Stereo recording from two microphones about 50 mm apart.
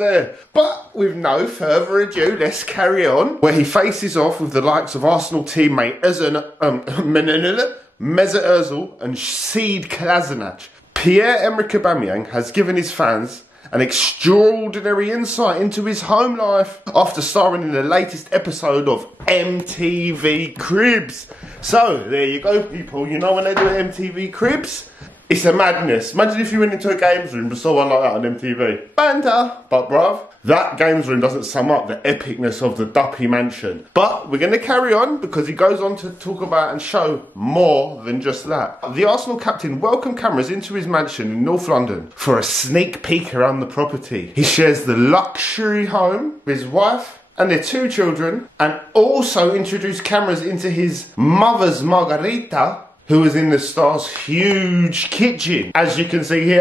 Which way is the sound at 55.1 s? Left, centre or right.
Centre.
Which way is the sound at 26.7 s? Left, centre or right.
Centre.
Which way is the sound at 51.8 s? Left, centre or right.
Right.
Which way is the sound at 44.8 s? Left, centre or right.
Right.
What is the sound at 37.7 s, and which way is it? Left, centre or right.
Speech, right.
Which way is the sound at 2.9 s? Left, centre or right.
Centre.